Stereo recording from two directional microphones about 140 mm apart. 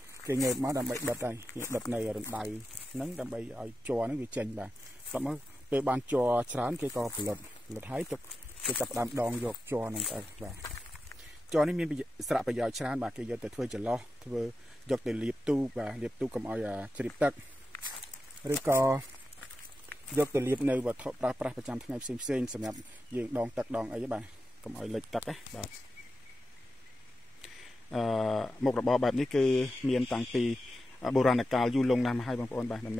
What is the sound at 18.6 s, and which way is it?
Speech, 20° right (ahead or behind).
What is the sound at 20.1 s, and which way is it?
Speech, 15° right (ahead or behind).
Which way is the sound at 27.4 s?
Centre (ahead or behind).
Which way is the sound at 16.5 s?
10° right (ahead or behind).